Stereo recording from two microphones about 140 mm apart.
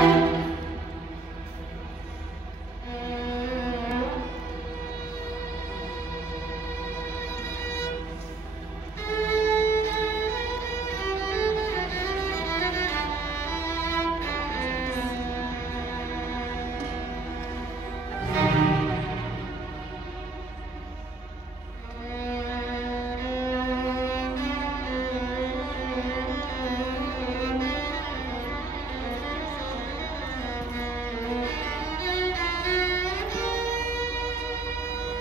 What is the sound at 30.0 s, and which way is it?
Music, 20° left (ahead or behind).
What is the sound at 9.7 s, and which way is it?
Music, 20° left (ahead or behind).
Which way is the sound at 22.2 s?
20° left (ahead or behind).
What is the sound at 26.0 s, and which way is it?
Music, 20° left (ahead or behind).